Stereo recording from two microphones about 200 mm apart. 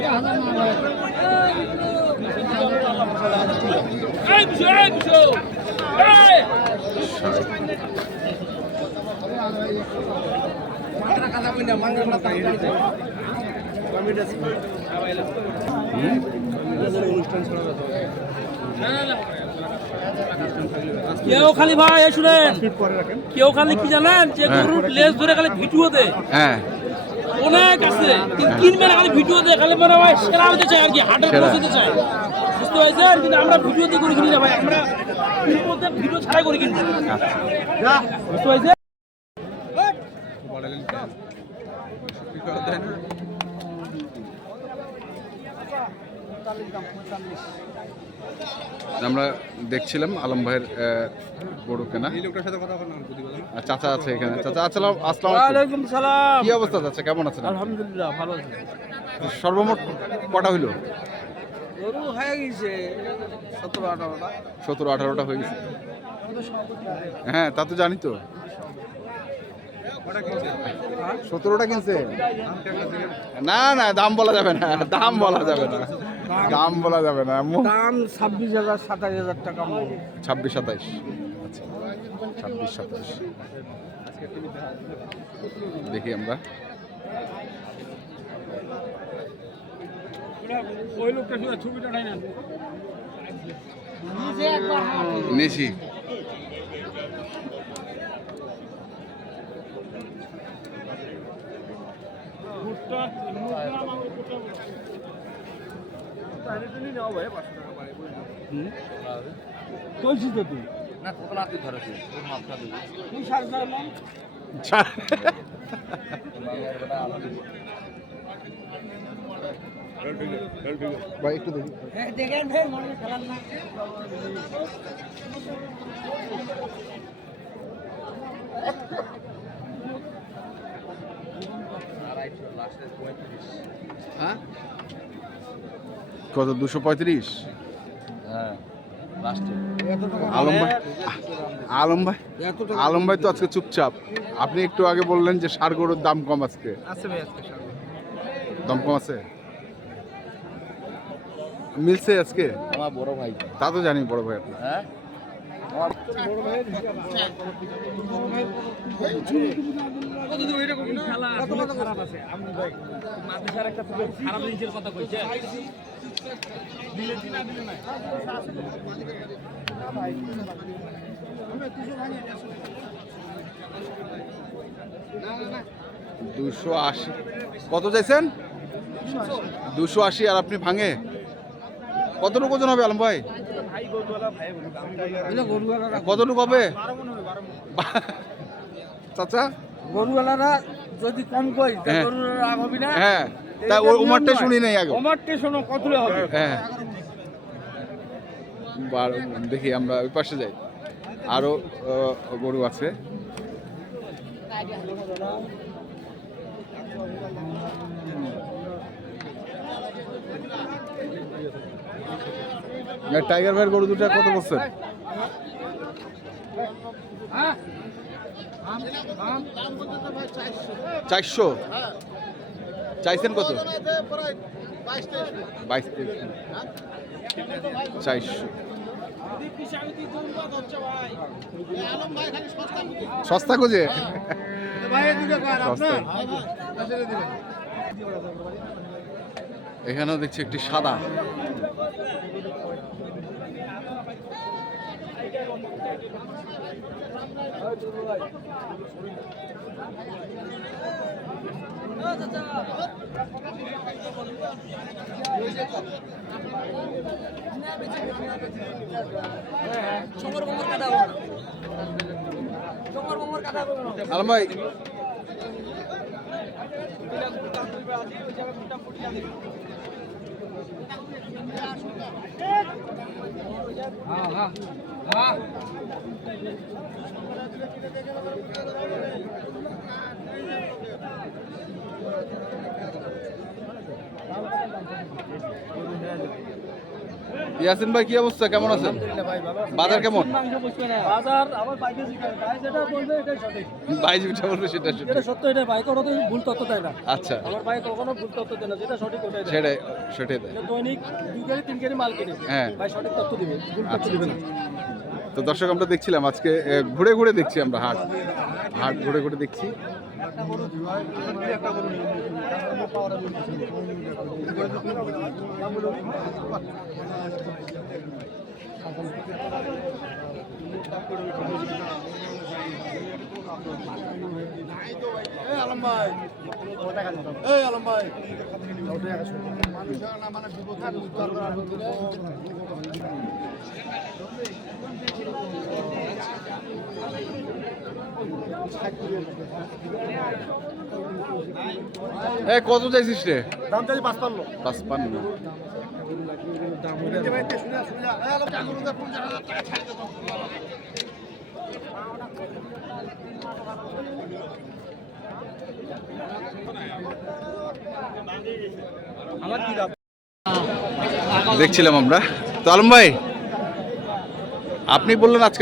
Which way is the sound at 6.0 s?
65° left (ahead or behind).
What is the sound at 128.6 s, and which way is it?
Speech, 15° left (ahead or behind).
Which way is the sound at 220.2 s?
15° left (ahead or behind).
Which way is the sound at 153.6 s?
Centre (ahead or behind).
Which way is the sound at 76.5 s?
10° left (ahead or behind).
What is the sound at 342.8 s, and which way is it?
A man's voice, 5° right (ahead or behind).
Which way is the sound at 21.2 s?
30° right (ahead or behind).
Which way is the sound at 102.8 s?
30° right (ahead or behind).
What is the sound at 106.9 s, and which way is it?
Speech, 10° left (ahead or behind).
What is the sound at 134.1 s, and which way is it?
Speech, 60° left (ahead or behind).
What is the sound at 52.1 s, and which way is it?
A man's voice, 60° left (ahead or behind).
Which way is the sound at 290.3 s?
35° right (ahead or behind).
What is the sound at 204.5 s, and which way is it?
Speech, 20° left (ahead or behind).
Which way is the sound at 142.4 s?
30° left (ahead or behind).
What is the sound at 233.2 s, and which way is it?
A man's voice, centre (ahead or behind).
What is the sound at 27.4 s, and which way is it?
A man's voice, 30° right (ahead or behind).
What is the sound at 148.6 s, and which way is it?
A man's voice, centre (ahead or behind).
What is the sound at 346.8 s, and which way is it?
Speech, 55° right (ahead or behind).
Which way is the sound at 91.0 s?
60° left (ahead or behind).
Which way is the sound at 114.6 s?
Centre (ahead or behind).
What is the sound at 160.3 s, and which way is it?
Speech, 55° right (ahead or behind).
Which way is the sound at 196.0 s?
10° right (ahead or behind).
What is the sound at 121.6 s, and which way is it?
A man's voice, 40° right (ahead or behind).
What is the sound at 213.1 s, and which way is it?
Speech, 25° right (ahead or behind).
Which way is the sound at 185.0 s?
50° left (ahead or behind).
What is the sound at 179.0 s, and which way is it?
Speech, 20° left (ahead or behind).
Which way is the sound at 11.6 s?
50° right (ahead or behind).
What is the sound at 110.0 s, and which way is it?
Speech, 25° left (ahead or behind).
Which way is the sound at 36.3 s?
10° right (ahead or behind).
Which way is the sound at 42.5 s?
55° left (ahead or behind).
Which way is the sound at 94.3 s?
30° right (ahead or behind).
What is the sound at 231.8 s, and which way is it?
Speech, 40° left (ahead or behind).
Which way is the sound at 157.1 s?
50° right (ahead or behind).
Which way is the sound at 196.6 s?
20° right (ahead or behind).